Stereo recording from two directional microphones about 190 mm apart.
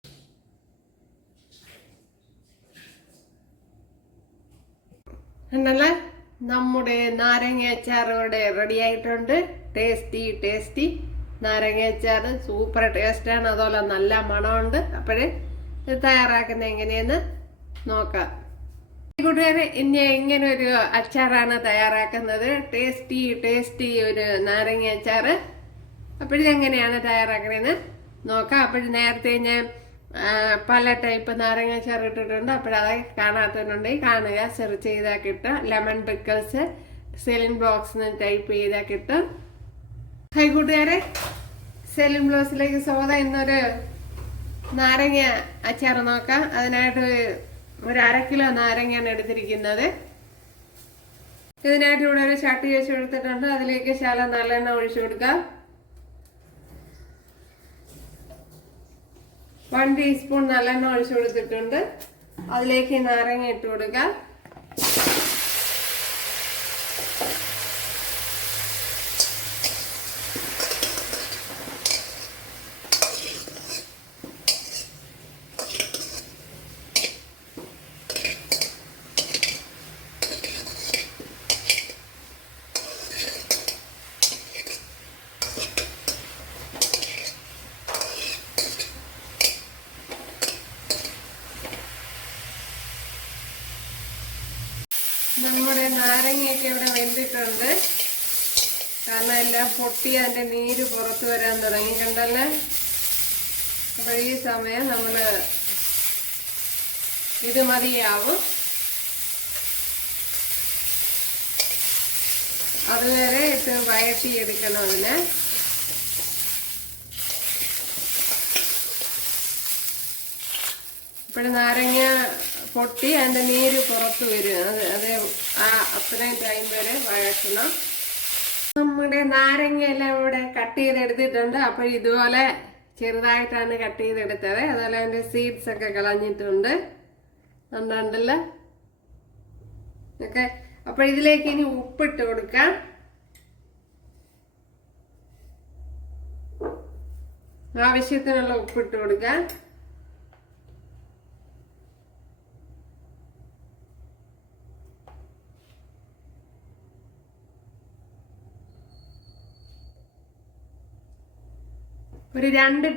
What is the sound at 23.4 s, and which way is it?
A woman's voice, 60° left (ahead or behind).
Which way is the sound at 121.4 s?
60° left (ahead or behind).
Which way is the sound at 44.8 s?
60° left (ahead or behind).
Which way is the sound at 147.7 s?
55° left (ahead or behind).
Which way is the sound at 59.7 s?
55° left (ahead or behind).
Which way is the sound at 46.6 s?
60° left (ahead or behind).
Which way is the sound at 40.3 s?
60° left (ahead or behind).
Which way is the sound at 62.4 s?
35° left (ahead or behind).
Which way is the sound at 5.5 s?
60° left (ahead or behind).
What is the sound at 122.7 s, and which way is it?
Speech, 55° left (ahead or behind).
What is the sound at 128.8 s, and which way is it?
Speech, 60° left (ahead or behind).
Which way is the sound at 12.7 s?
60° left (ahead or behind).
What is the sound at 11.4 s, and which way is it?
Music, 55° left (ahead or behind).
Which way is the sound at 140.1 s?
60° left (ahead or behind).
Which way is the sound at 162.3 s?
60° left (ahead or behind).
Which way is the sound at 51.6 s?
60° left (ahead or behind).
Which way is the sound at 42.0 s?
50° left (ahead or behind).